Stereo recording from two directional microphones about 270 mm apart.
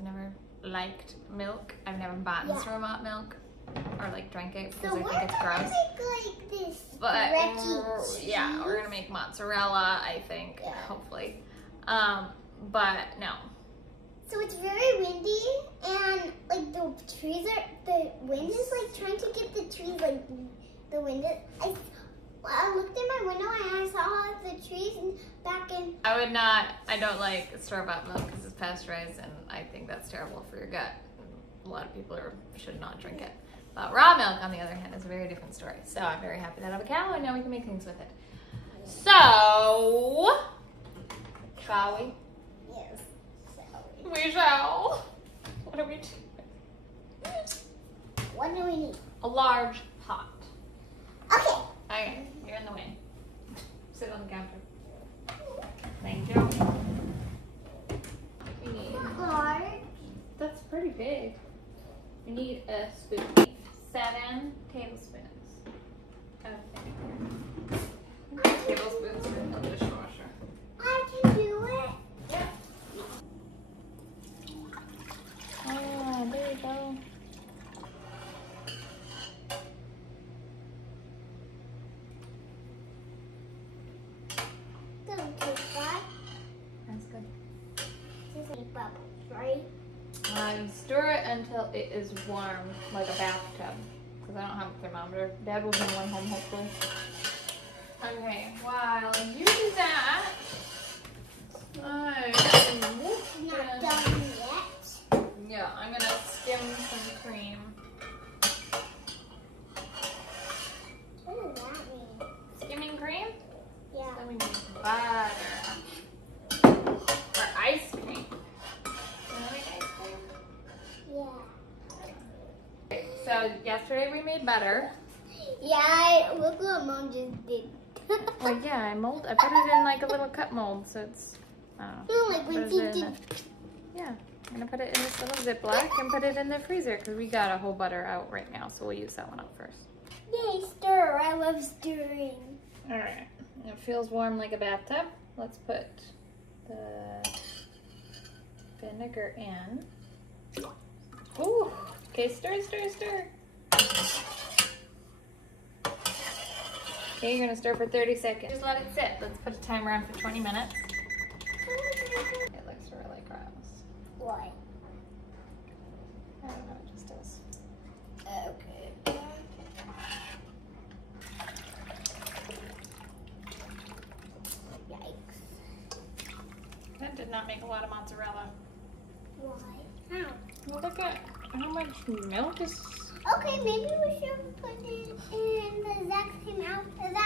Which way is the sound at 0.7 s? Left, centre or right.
Centre.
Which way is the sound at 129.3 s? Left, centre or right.
Centre.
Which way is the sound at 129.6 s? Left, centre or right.
Centre.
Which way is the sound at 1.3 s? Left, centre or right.
Centre.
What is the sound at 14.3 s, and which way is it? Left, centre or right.
A child's voice, centre.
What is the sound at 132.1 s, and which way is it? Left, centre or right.
A child's voice, centre.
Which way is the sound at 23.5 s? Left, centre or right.
Centre.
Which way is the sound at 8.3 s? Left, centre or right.
Centre.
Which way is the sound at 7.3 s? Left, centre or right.
Centre.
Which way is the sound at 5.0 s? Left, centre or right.
Centre.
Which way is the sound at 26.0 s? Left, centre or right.
Centre.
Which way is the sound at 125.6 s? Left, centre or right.
Centre.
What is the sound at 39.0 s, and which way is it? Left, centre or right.
A woman's voice, centre.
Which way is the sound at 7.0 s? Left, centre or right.
Centre.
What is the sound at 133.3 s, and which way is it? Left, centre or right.
A child's voice, centre.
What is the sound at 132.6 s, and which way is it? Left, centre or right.
A woman's voice, centre.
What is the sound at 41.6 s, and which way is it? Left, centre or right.
A woman's voice, centre.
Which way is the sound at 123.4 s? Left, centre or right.
Centre.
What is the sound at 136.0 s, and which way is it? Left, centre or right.
Speech, centre.